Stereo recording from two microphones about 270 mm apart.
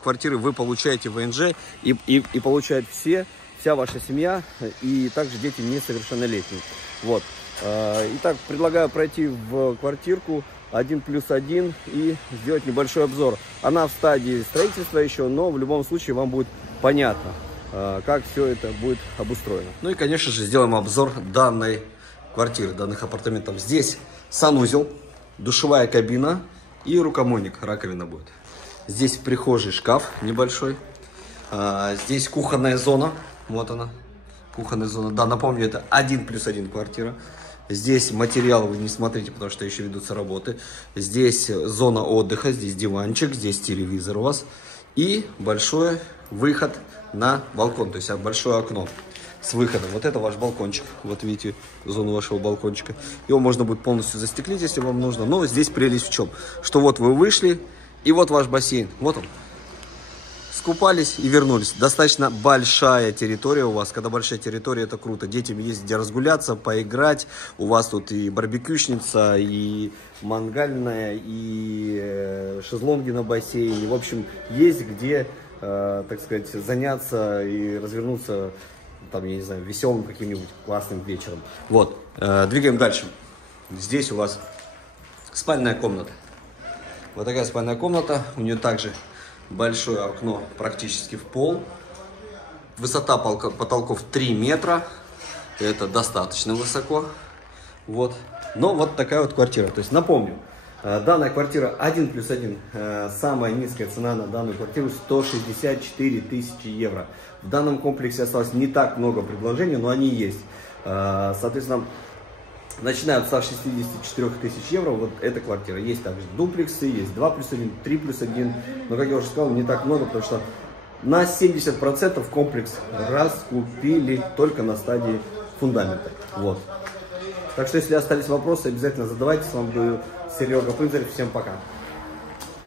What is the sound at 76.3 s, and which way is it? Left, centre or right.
Speech, centre.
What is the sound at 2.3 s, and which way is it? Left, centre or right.
A man's voice, centre.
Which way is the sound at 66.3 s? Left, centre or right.
Centre.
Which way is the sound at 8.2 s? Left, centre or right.
Centre.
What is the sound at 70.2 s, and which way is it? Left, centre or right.
Speech, centre.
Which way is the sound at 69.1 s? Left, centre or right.
Left.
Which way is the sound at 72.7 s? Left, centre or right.
Centre.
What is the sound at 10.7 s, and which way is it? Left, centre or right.
A man's voice, centre.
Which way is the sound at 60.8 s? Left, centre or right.
Centre.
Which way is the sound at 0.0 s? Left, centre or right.
Centre.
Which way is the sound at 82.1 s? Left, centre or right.
Centre.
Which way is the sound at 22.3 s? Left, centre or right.
Centre.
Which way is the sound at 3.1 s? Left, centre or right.
Centre.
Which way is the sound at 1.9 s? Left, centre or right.
Left.